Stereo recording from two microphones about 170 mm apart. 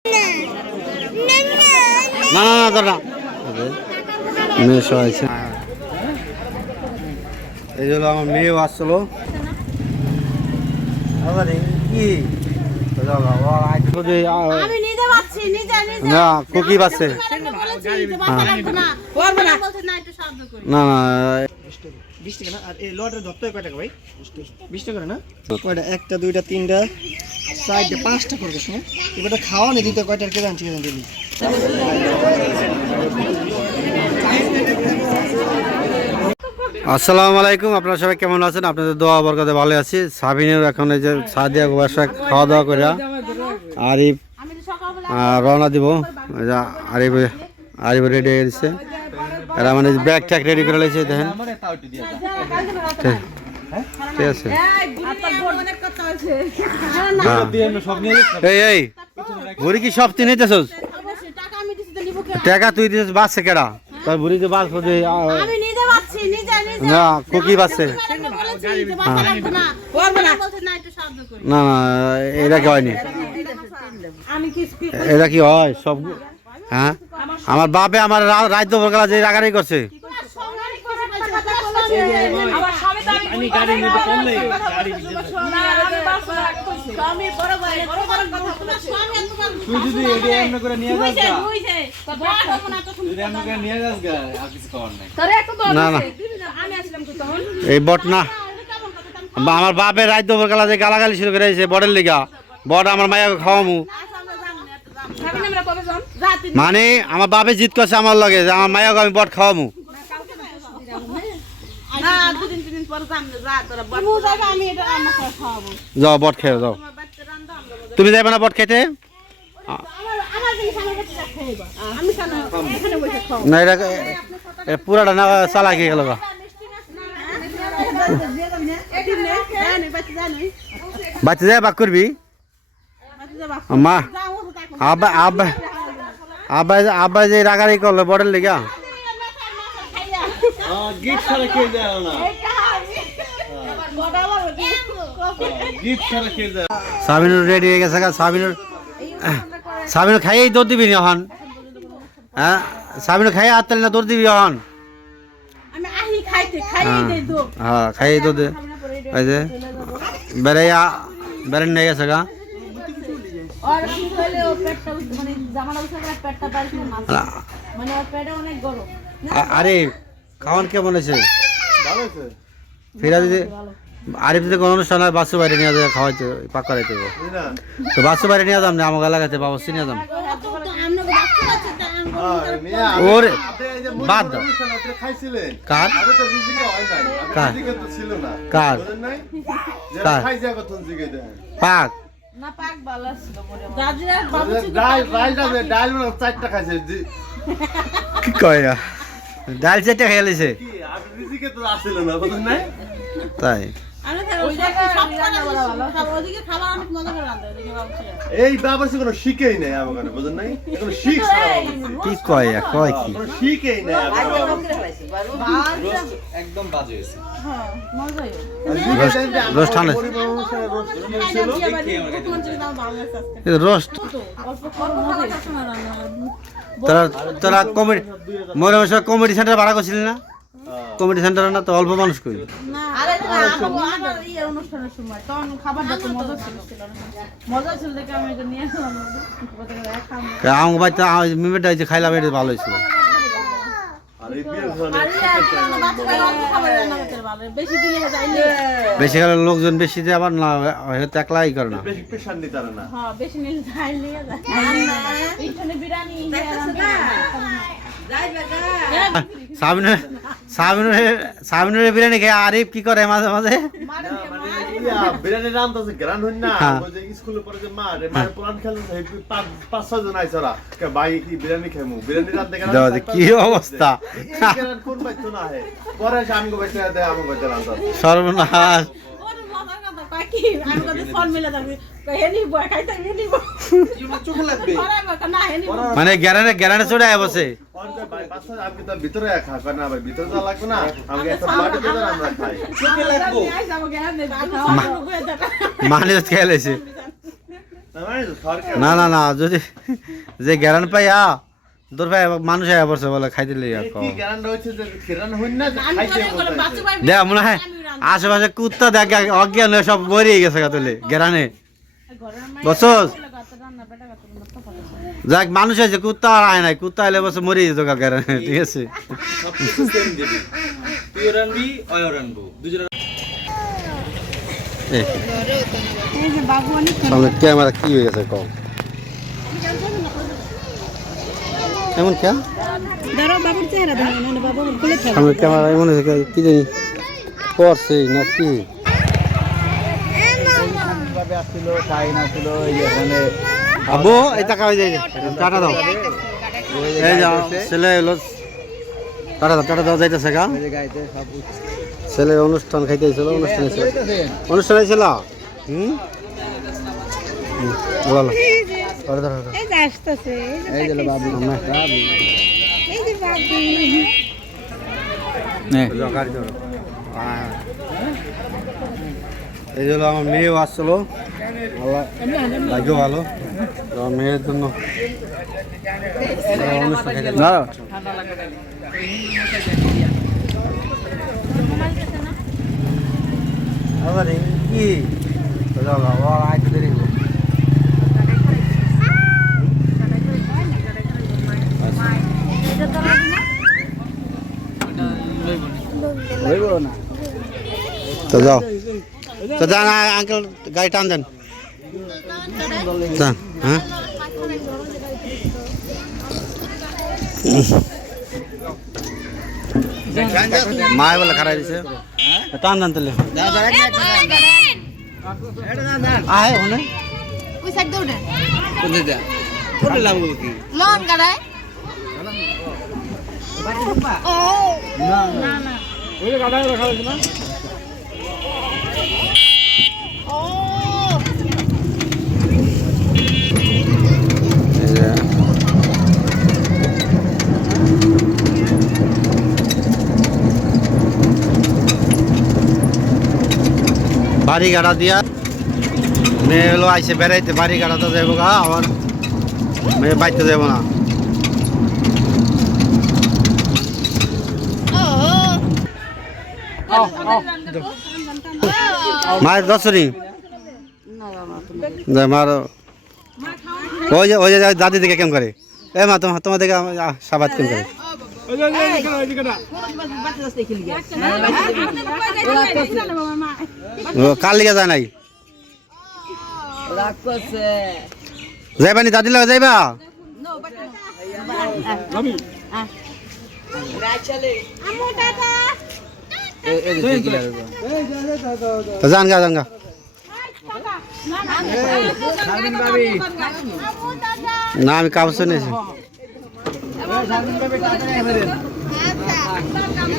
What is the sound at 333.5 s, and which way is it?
Speech, 50° right (ahead or behind).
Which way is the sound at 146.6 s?
10° right (ahead or behind).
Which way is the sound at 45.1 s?
10° right (ahead or behind).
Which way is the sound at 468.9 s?
20° right (ahead or behind).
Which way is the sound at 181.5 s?
40° right (ahead or behind).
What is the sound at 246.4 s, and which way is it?
Speech, 75° right (ahead or behind).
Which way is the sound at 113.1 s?
10° right (ahead or behind).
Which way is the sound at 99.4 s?
5° right (ahead or behind).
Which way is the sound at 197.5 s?
25° right (ahead or behind).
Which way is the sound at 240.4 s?
5° left (ahead or behind).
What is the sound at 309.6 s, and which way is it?
Speech, 5° left (ahead or behind).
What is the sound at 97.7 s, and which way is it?
A man's voice, 15° right (ahead or behind).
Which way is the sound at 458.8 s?
10° right (ahead or behind).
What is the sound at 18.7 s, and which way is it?
A child's voice, 65° right (ahead or behind).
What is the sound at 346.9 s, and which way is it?
A man's voice, 10° left (ahead or behind).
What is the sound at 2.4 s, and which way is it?
Bleat, 5° right (ahead or behind).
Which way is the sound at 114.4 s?
45° right (ahead or behind).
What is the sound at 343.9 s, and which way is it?
A man's voice, 10° left (ahead or behind).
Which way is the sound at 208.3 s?
5° right (ahead or behind).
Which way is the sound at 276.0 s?
15° right (ahead or behind).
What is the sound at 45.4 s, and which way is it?
Speech, 30° right (ahead or behind).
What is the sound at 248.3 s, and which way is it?
Speech, 60° right (ahead or behind).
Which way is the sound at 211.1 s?
10° right (ahead or behind).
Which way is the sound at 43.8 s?
45° right (ahead or behind).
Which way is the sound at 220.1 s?
25° right (ahead or behind).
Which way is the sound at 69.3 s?
65° right (ahead or behind).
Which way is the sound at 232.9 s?
Centre (ahead or behind).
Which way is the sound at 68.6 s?
85° right.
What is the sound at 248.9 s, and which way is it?
Speech, centre (ahead or behind).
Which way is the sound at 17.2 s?
30° right (ahead or behind).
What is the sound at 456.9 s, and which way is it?
Speech, 15° left (ahead or behind).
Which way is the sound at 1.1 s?
85° right.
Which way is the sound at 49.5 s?
5° right (ahead or behind).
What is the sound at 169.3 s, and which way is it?
A man's voice, 30° left (ahead or behind).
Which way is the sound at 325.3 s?
50° right (ahead or behind).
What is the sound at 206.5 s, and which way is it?
A woman's voice, 30° right (ahead or behind).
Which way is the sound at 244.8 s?
20° right (ahead or behind).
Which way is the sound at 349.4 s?
5° left (ahead or behind).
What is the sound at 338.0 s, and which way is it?
A child's voice, 90° right.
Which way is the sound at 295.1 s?
30° right (ahead or behind).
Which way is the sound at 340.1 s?
80° right.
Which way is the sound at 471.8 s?
5° left (ahead or behind).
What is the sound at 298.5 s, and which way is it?
Speech, 10° right (ahead or behind).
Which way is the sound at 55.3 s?
70° right (ahead or behind).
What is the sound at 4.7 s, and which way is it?
A woman's voice, 5° right (ahead or behind).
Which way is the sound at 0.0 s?
65° right (ahead or behind).